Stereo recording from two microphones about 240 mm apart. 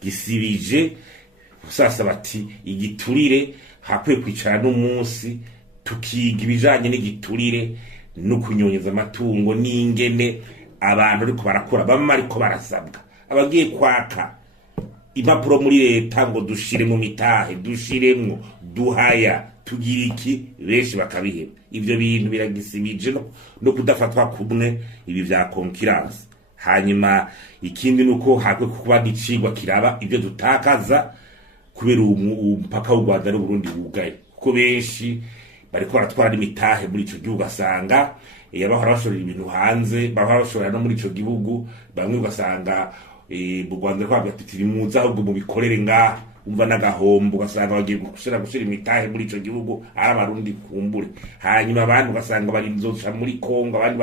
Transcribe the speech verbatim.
gisibije sasa bati igiturire hakwiye kwicara n'umunsi tukiga ibijanye n'igiturire no kunyonyeza amatungo n'ingene abantu ariko barakora bamwe ariko barasabwa abagiye kwaka impapuro muri leta ngo dushire mu mitahe dushiremwo duhaya tugira iki benshi bakabiheba ivyo bintu biragisibije no, no kudafatwa kumwe ibi vya concurrence. Hanyuma ikindi nuko hakwe kuba n'icigwa kiraba ivyo dutakaza kubera umupaka w'u Rwanda n'Uburundi wugaye kuko benshi bariko baratwara imitahe muri ico gihugu asanga yabahora bashorera ibintu hanze bahora bashorera no muri ico gihugu bamwe ugasanga e, mu Rwanda kwagati muza ahubwo mu bikorere nga umva n'agahombo ugasanga bagiye gushira gushira imitahe muri ico gihugu ari abarundi kumbure hanyuma abantu ugasanga bari nzoca muri Kongo abandi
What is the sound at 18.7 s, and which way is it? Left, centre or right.
Speech, right.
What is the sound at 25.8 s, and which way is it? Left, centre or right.
Speech, right.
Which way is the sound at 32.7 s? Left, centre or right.
Right.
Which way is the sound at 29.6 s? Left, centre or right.
Right.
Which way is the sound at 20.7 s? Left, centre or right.
Right.